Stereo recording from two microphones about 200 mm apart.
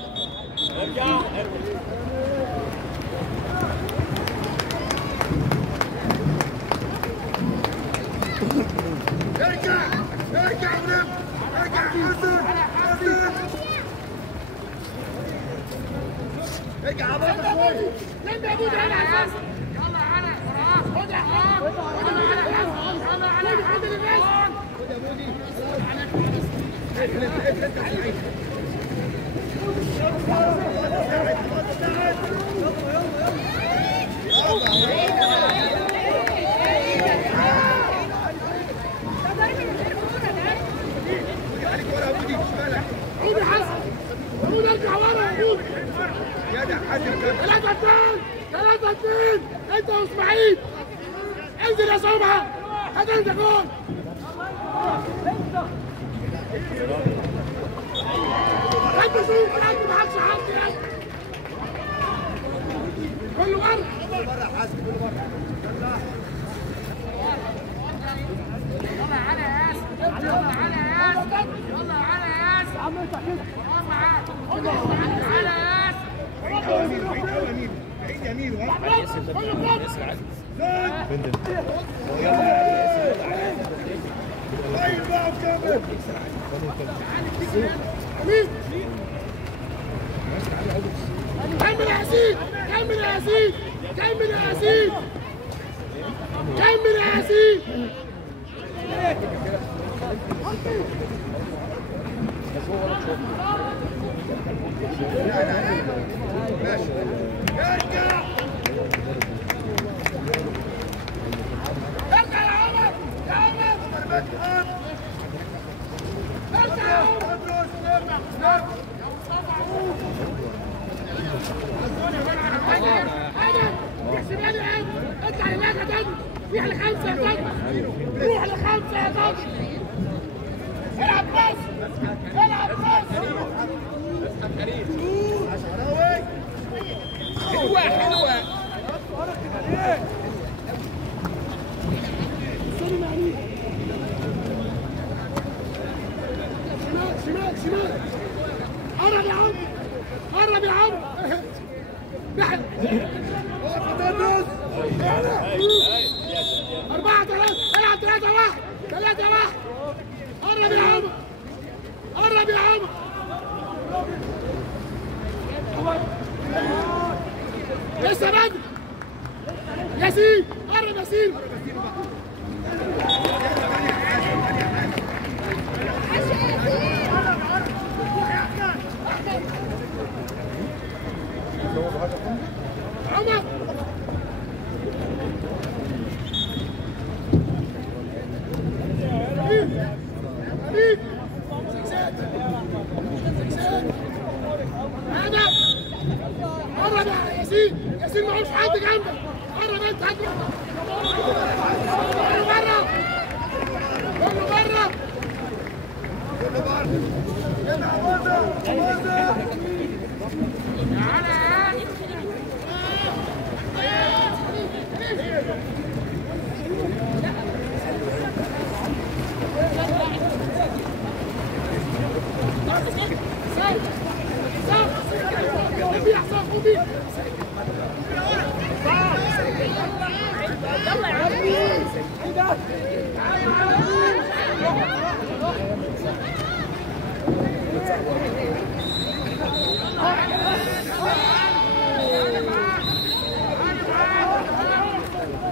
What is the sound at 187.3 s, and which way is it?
Boat, 55° left (ahead or behind).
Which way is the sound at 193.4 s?
60° right (ahead or behind).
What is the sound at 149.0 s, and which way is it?
Vehicle, 65° right (ahead or behind).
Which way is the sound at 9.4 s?
55° right (ahead or behind).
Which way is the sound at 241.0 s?
55° left (ahead or behind).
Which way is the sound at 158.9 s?
60° right (ahead or behind).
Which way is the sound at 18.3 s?
50° right (ahead or behind).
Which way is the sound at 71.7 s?
55° left (ahead or behind).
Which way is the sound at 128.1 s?
45° right (ahead or behind).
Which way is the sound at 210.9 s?
55° left (ahead or behind).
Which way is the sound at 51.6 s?
65° right (ahead or behind).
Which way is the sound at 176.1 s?
45° left (ahead or behind).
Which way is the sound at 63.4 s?
65° right (ahead or behind).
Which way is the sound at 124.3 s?
55° right (ahead or behind).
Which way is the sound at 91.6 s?
60° right (ahead or behind).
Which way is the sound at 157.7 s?
60° right (ahead or behind).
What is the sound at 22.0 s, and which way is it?
Chatter, 60° left (ahead or behind).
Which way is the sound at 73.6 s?
55° left (ahead or behind).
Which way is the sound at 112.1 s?
50° right (ahead or behind).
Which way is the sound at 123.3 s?
60° right (ahead or behind).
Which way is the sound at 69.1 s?
50° left (ahead or behind).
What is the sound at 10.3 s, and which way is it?
Vehicle, 55° right (ahead or behind).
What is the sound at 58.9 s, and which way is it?
Speech, 60° right (ahead or behind).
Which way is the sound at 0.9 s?
35° right (ahead or behind).